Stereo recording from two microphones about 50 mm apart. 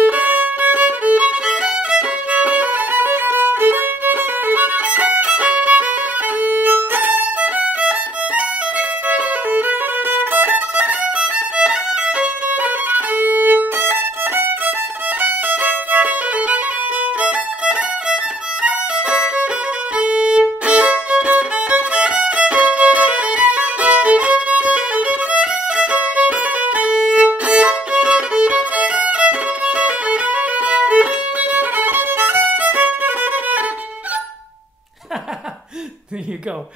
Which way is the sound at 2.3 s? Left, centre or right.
Right.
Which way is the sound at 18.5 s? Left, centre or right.
Right.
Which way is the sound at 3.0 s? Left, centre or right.
Right.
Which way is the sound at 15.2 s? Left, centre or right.
Right.